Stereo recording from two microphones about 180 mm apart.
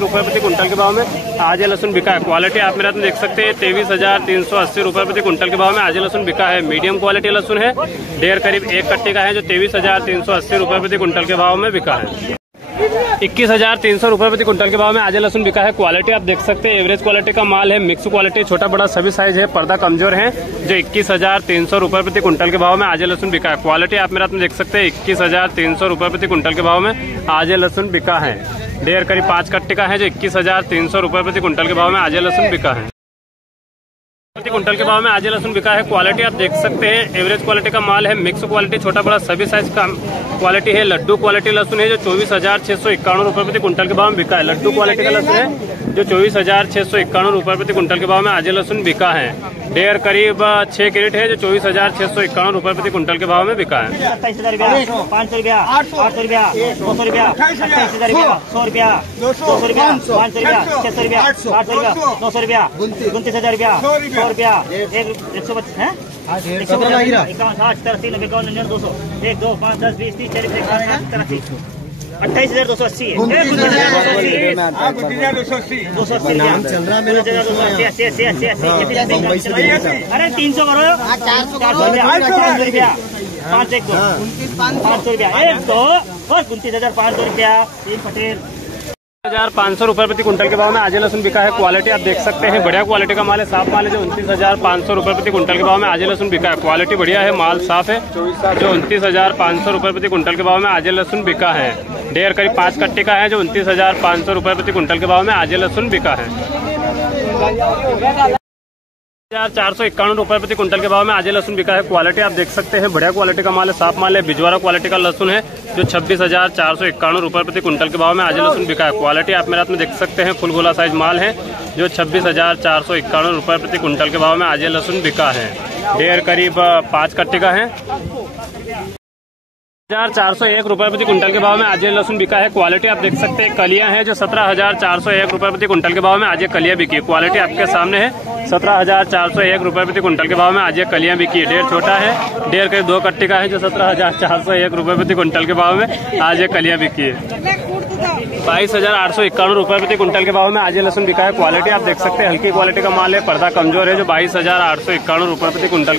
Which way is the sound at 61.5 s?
35° right (ahead or behind).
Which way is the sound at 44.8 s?
15° right (ahead or behind).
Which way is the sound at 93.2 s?
15° left (ahead or behind).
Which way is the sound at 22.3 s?
10° right (ahead or behind).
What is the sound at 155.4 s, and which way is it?
Speech, 25° right (ahead or behind).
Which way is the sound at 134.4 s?
Centre (ahead or behind).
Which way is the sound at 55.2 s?
40° right (ahead or behind).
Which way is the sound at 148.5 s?
Centre (ahead or behind).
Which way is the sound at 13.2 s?
Centre (ahead or behind).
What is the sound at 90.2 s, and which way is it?
Speech, 15° right (ahead or behind).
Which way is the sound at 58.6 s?
35° right (ahead or behind).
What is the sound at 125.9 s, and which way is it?
Speech, 10° right (ahead or behind).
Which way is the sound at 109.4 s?
5° left (ahead or behind).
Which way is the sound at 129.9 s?
15° right (ahead or behind).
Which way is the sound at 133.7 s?
25° right (ahead or behind).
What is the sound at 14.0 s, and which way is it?
A man's voice, 15° right (ahead or behind).